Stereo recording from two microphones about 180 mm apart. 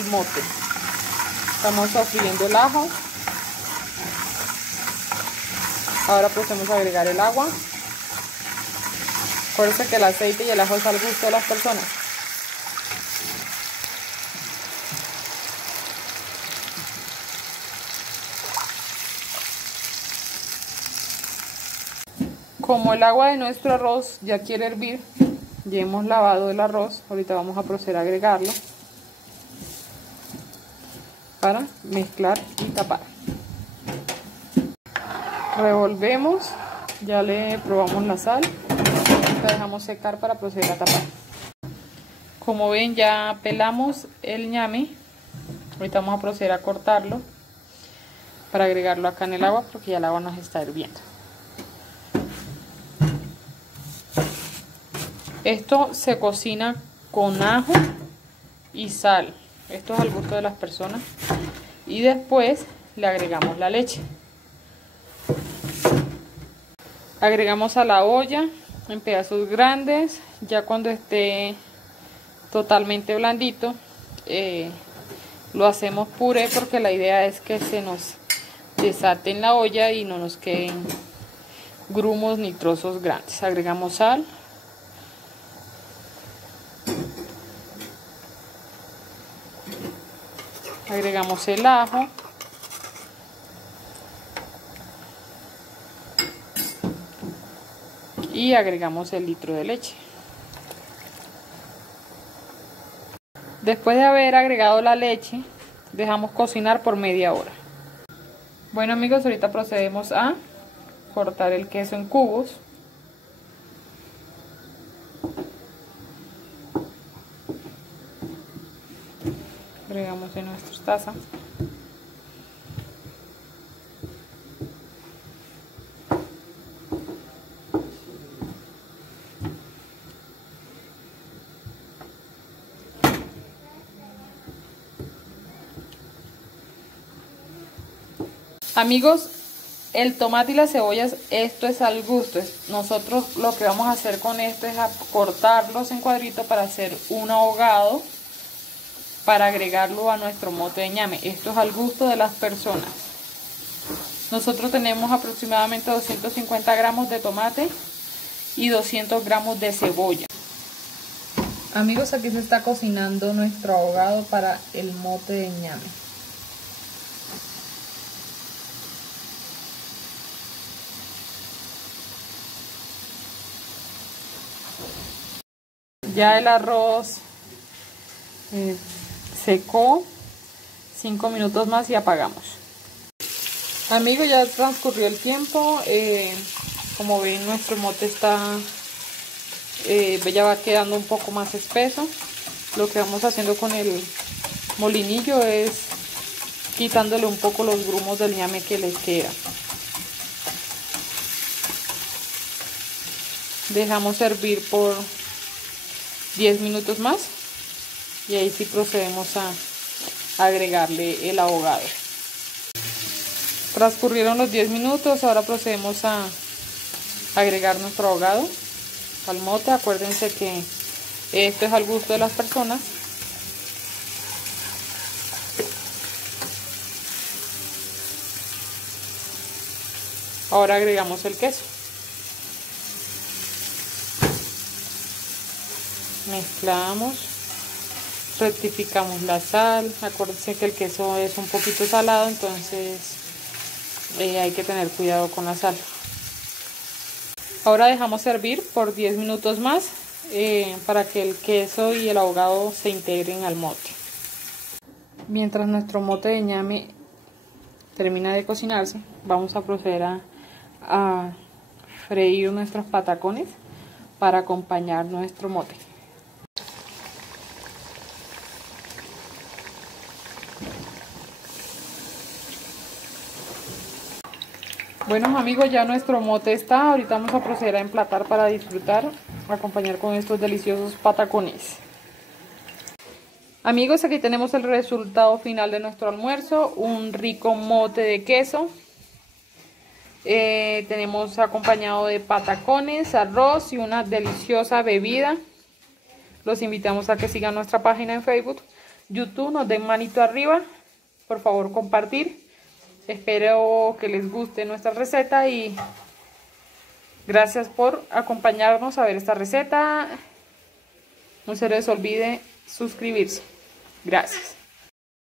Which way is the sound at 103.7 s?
5° right (ahead or behind).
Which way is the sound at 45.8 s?
Centre (ahead or behind).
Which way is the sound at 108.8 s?
5° left (ahead or behind).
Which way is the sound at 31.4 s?
15° right (ahead or behind).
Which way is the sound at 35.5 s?
15° right (ahead or behind).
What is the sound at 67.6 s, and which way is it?
A woman's voice, 10° right (ahead or behind).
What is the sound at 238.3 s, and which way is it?
Frying, 5° right (ahead or behind).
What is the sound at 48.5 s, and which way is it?
Speech, centre (ahead or behind).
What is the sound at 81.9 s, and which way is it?
Speech, centre (ahead or behind).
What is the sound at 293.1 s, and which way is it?
A woman's voice, 5° right (ahead or behind).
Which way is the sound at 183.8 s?
20° right (ahead or behind).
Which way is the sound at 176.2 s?
10° right (ahead or behind).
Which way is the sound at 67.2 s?
10° right (ahead or behind).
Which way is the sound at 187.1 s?
15° right (ahead or behind).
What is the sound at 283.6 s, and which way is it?
A woman's voice, 5° right (ahead or behind).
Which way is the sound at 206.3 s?
Centre (ahead or behind).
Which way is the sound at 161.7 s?
20° right (ahead or behind).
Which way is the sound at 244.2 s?
Centre (ahead or behind).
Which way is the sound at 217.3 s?
Centre (ahead or behind).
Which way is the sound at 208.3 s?
5° right (ahead or behind).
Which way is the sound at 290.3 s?
5° right (ahead or behind).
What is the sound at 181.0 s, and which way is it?
Speech, 10° right (ahead or behind).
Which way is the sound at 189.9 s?
5° right (ahead or behind).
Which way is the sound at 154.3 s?
5° left (ahead or behind).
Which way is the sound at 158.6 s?
5° left (ahead or behind).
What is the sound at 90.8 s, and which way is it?
A woman's voice, centre (ahead or behind).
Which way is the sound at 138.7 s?
Centre (ahead or behind).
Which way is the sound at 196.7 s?
5° right (ahead or behind).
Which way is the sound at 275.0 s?
Centre (ahead or behind).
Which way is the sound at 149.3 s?
5° left (ahead or behind).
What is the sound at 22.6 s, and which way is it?
Speech, 15° right (ahead or behind).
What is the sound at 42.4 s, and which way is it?
Speech, 5° left (ahead or behind).